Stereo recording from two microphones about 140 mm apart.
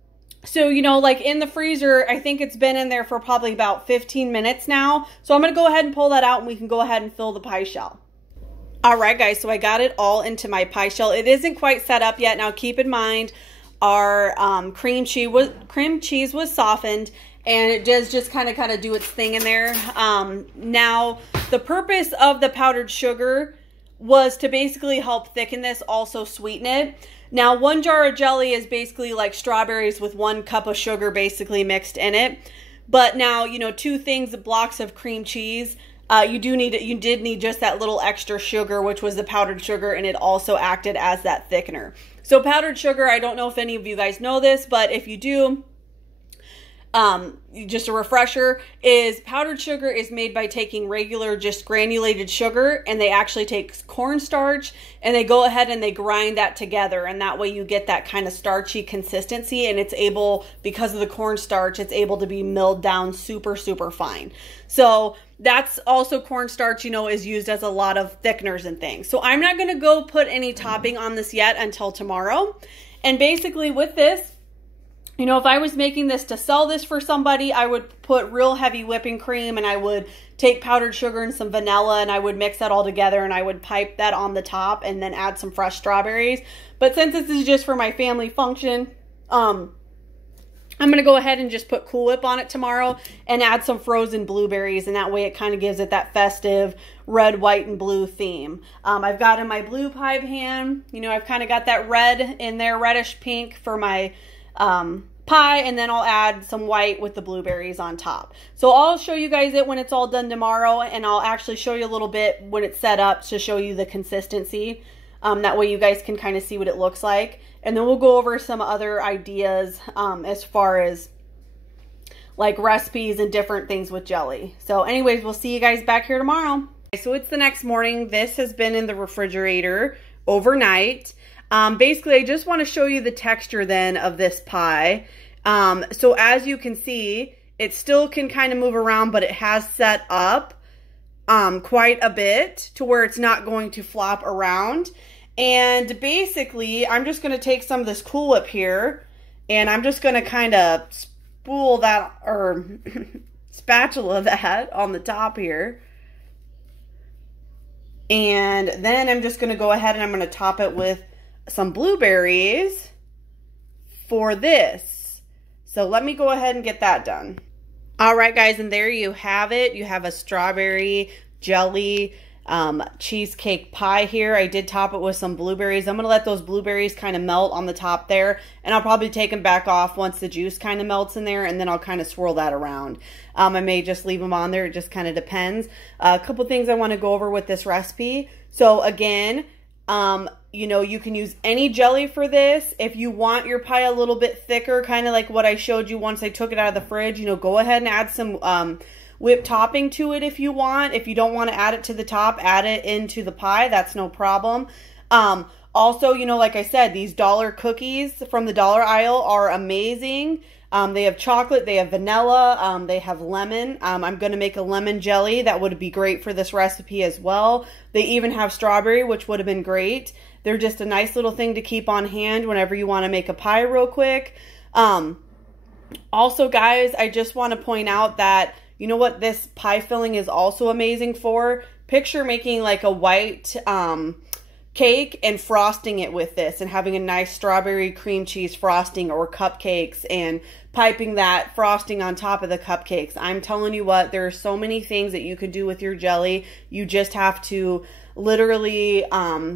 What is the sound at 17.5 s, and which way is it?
A woman's voice, 20° left (ahead or behind).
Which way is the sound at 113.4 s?
5° left (ahead or behind).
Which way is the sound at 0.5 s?
Centre (ahead or behind).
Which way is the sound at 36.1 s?
10° left (ahead or behind).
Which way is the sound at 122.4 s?
5° left (ahead or behind).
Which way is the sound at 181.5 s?
5° right (ahead or behind).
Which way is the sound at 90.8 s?
10° right (ahead or behind).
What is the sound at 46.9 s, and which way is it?
A woman's voice, 5° right (ahead or behind).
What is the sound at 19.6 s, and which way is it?
A woman's voice, centre (ahead or behind).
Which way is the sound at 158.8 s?
20° left (ahead or behind).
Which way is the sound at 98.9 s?
10° left (ahead or behind).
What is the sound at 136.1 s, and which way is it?
Speech, 10° left (ahead or behind).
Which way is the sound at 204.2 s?
5° right (ahead or behind).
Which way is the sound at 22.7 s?
Centre (ahead or behind).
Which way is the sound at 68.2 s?
Centre (ahead or behind).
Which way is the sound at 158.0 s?
15° left (ahead or behind).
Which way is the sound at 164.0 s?
10° left (ahead or behind).